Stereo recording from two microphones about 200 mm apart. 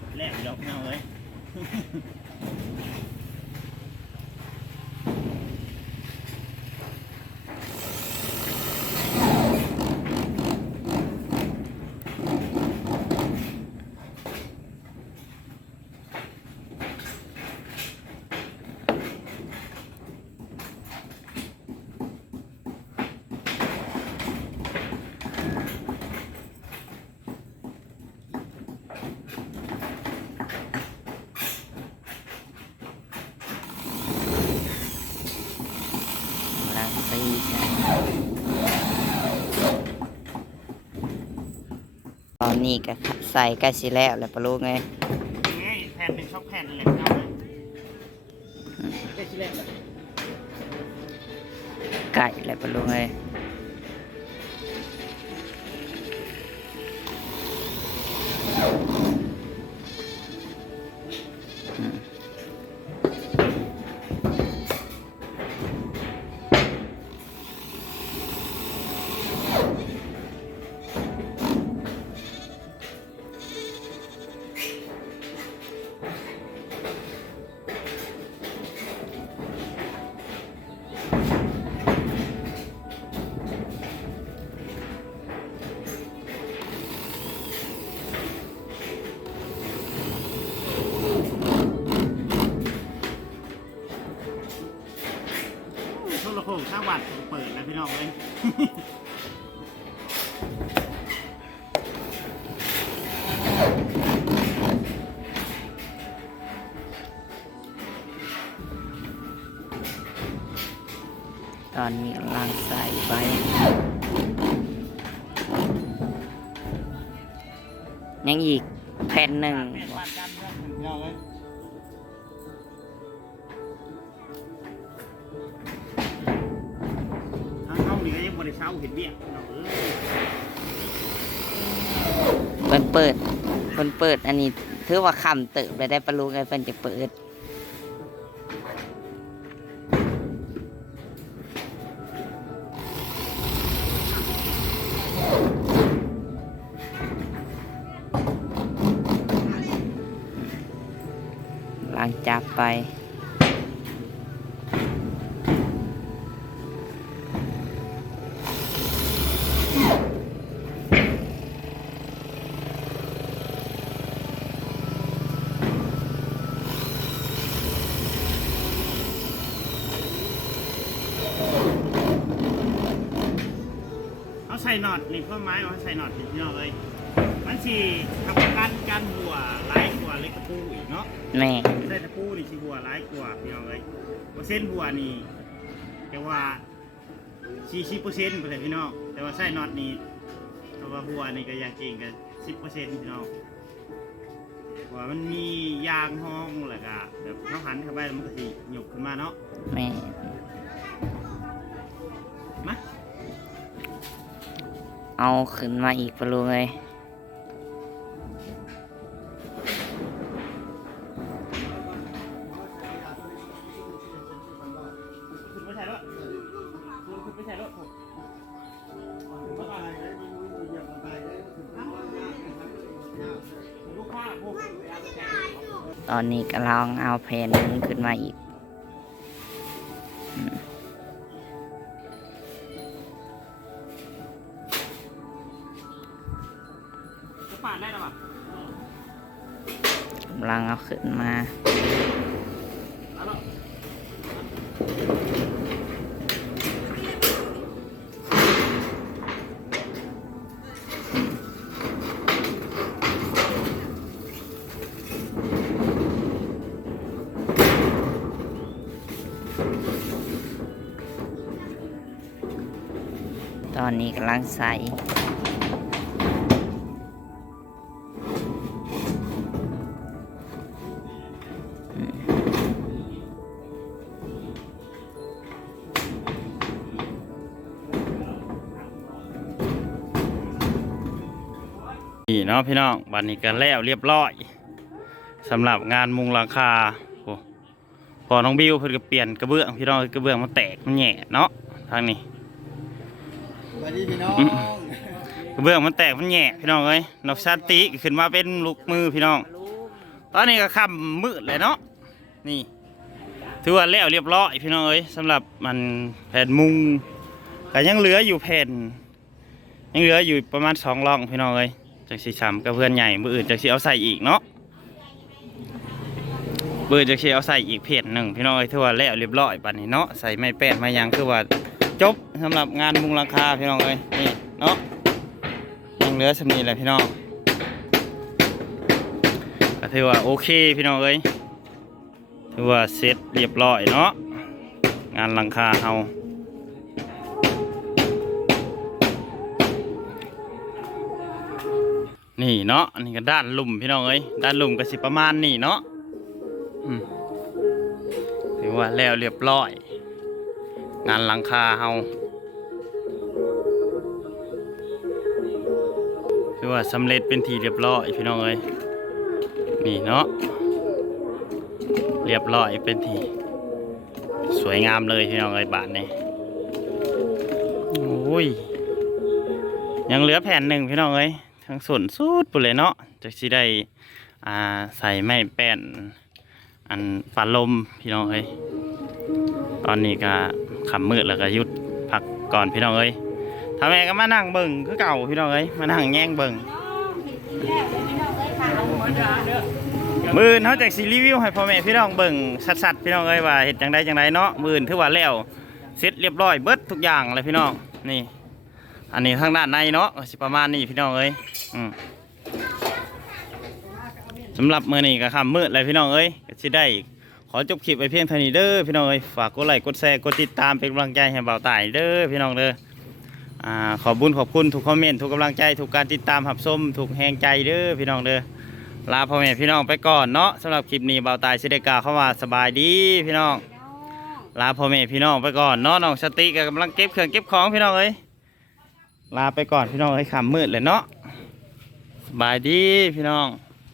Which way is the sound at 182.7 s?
15° right (ahead or behind).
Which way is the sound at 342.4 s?
5° right (ahead or behind).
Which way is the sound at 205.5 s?
15° right (ahead or behind).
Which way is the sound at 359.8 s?
Centre (ahead or behind).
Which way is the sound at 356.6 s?
Centre (ahead or behind).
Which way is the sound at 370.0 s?
5° right (ahead or behind).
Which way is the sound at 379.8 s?
5° right (ahead or behind).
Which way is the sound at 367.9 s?
Centre (ahead or behind).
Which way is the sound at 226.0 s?
5° right (ahead or behind).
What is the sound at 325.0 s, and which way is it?
Music, 25° right (ahead or behind).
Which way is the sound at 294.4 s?
5° right (ahead or behind).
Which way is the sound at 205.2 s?
15° right (ahead or behind).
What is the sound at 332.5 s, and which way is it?
Speech, 5° right (ahead or behind).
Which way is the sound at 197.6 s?
15° right (ahead or behind).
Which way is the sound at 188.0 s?
15° right (ahead or behind).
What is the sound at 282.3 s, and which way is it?
Speech, 5° right (ahead or behind).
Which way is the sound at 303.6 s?
Centre (ahead or behind).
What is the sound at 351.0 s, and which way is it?
Speech, 5° right (ahead or behind).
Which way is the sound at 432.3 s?
Centre (ahead or behind).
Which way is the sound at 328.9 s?
65° right (ahead or behind).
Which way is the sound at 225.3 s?
Centre (ahead or behind).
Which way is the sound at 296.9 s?
Centre (ahead or behind).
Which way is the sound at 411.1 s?
15° right (ahead or behind).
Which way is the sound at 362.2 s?
Centre (ahead or behind).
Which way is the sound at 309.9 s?
5° right (ahead or behind).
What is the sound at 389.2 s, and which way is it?
Speech, 25° right (ahead or behind).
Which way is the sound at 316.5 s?
Centre (ahead or behind).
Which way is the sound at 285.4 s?
10° right (ahead or behind).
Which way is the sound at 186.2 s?
15° right (ahead or behind).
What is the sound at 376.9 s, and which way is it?
Speech, centre (ahead or behind).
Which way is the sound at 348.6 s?
5° right (ahead or behind).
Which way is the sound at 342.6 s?
5° right (ahead or behind).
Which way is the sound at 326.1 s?
5° right (ahead or behind).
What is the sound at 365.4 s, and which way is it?
Speech, 5° right (ahead or behind).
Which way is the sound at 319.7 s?
Centre (ahead or behind).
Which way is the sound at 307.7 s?
15° right (ahead or behind).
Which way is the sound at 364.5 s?
5° right (ahead or behind).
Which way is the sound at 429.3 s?
15° right (ahead or behind).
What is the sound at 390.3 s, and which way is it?
Speech, 10° right (ahead or behind).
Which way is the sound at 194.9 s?
15° right (ahead or behind).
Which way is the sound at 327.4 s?
55° right (ahead or behind).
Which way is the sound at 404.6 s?
5° right (ahead or behind).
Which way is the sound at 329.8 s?
5° right (ahead or behind).